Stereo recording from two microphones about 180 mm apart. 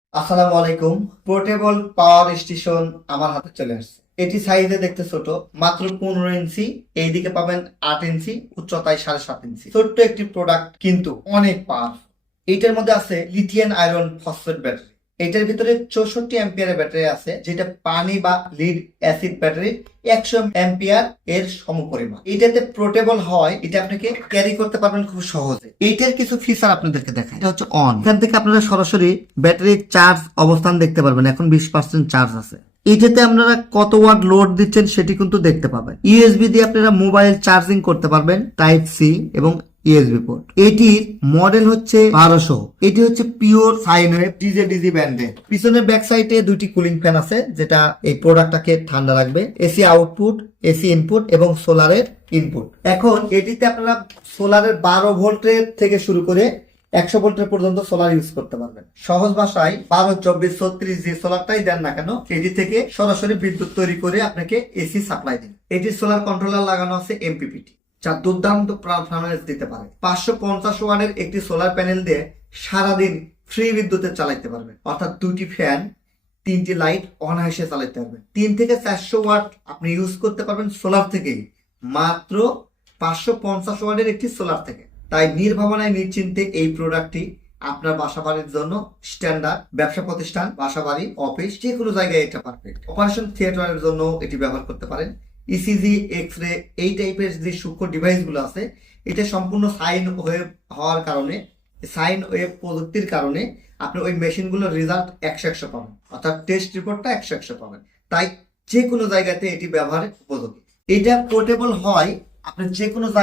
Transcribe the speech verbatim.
আসসালামু আলাইকুম। Portable power station আমার হাতে চলে আসছে। এটি সাইজে দেখতে ছোট, মাত্র পনেরো ইঞ্চি, এইদিকে পাবেন আট ইঞ্চি, উচ্চতায় সাড়ে সাত ইঞ্চি। ছোট্ট একটি প্রোডাক্ট কিন্তু অনেক পাওয়ারফুল। এইটার মধ্যে আছে লিথিয়াম আয়রন ফসফেট ব্যাটারি। এটার ভিতরে চৌষট্টি অ্যাম্পিয়ারের ব্যাটারি আছে, যেটা পানি বা লিড অ্যাসিড ব্যাটারি একশো অ্যাম্পিয়ার এর সমপরিমাণ। এটাতে পোর্টেবল হয়, এটা আপনাকে ক্যারি করতে পারবেন খুব সহজে। এইটার কিছু ফিচার আপনাদেরকে দেখাই। এটা হচ্ছে অন, এখান থেকে আপনারা সরাসরি ব্যাটারির চার্জ অবস্থান দেখতে পারবেন। এখন বিশ পার্সেন্ট চার্জ আছে। এইটাতে আপনারা কত ওয়াট লোড দিচ্ছেন সেটি কিন্তু দেখতে পাবেন। ইউএসবি দিয়ে আপনারা মোবাইল চার্জিং করতে পারবেন, টাইপ সি এবং ইউএসবি পোর্ট। এটির মডেল হচ্ছে বারোশো। এটি হচ্ছে pure sine wave DJ DG ব্র্যান্ডের। পিছনের ব্যাক সাইডে দুইটি কুলিং ফ্যান আছে, যেটা এই প্রোডাক্টটাকে ঠান্ডা রাখবে। এসি আউটপুট, এসি ইনপুট এবং সোলারের ইনপুট। এখন এটিতে আপনারা সোলারের বারো ভোল্টের থেকে শুরু করে একশো ভোল্টের পর্যন্ত সোলার ইউজ করতে পারবেন। সহজ ভাষায় বারো চব্বিশ ছত্রিশ যে সোলারটাই দেন না কেন, এটি থেকে সরাসরি বিদ্যুৎ তৈরি করে আপনাকে এসি সাপ্লাই দিন। এটির সোলার কন্ট্রোলার লাগানো আছে এমপিপিটি, যা দুর্দান্ত পারফরম্যান্স দিতে পারে। পাঁচশো পঞ্চাশ ওয়াটের একটি সোলার প্যানেল দিয়ে সারাদিন ফ্রি বিদ্যুতে চালাইতে পারবেন, অর্থাৎ দুটি ফ্যান, তিনটি লাইট অনায়াসে চালাইতে পারবেন। তিন থেকে চারশো ওয়াট আপনি ইউজ করতে পারবেন সোলার থেকেই, মাত্র পাঁচশো পঞ্চাশ ওয়াটের একটি সোলার থেকে। তাই নির্ভাবনায় নিশ্চিন্তে এই প্রোডাক্টটি আপনার বাসা বাড়ির জন্য স্ট্যান্ডার্ড, ব্যবসা প্রতিষ্ঠান, বাসা বাড়ি, অফিস, যে কোনো জায়গায় এটা পারফেক্ট। অপারেশন থিয়েটারের জন্য এটি ব্যবহার করতে পারেন। ইসিজি, এক্স রে, এই টাইপের যে সূক্ষ্ম ডিভাইস গুলো আছে, এটা সম্পূর্ণ সাইন ওয়েভ হওয়ার কারণে, সাইন ওয়েভ প্রযুক্তির কারণে আপনি ওই মেশিনগুলোর রেজাল্ট একশো একশো পাবেন, অর্থাৎ টেস্ট রিপোর্টটা একশো একশো পাবেন। তাই যে কোনো জায়গাতে এটি ব্যবহারের উপযোগী। এটা পোর্টেবল হয়, আপনি যে কোনো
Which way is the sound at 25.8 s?
20° right (ahead or behind).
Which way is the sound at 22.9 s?
Centre (ahead or behind).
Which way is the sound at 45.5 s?
20° left (ahead or behind).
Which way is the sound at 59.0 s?
10° left (ahead or behind).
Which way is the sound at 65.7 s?
Centre (ahead or behind).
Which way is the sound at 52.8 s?
15° left (ahead or behind).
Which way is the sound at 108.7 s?
Centre (ahead or behind).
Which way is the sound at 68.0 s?
5° left (ahead or behind).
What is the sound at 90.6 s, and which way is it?
Speech, centre (ahead or behind).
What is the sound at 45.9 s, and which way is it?
Speech, 35° left (ahead or behind).